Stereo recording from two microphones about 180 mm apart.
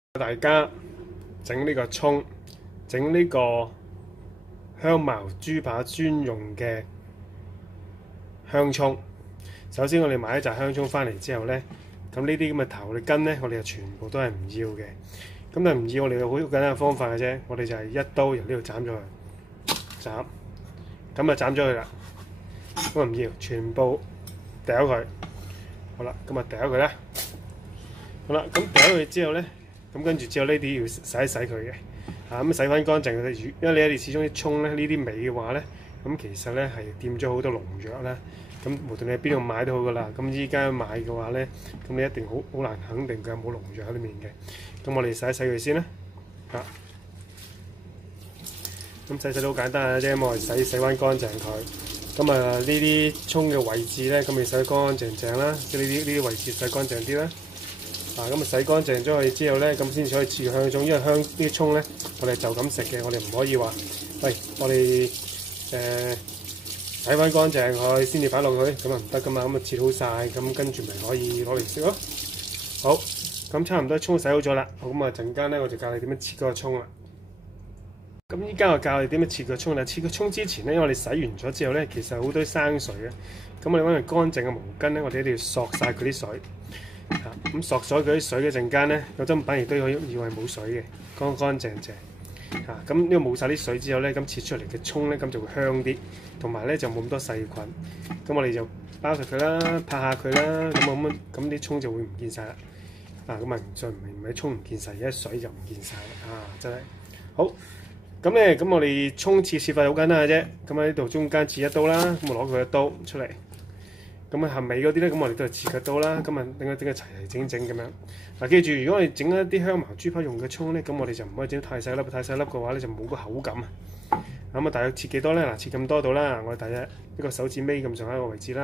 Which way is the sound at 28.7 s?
15° left (ahead or behind).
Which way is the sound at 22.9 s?
Centre (ahead or behind).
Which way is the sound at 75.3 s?
25° right (ahead or behind).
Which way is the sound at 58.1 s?
20° right (ahead or behind).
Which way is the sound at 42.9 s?
5° right (ahead or behind).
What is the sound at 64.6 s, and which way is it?
Speech, 25° right (ahead or behind).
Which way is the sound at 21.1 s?
Centre (ahead or behind).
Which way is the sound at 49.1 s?
10° right (ahead or behind).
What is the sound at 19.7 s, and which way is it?
Crack, centre (ahead or behind).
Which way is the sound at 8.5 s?
Centre (ahead or behind).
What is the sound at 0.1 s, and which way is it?
Speech, centre (ahead or behind).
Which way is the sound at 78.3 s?
5° right (ahead or behind).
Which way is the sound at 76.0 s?
10° right (ahead or behind).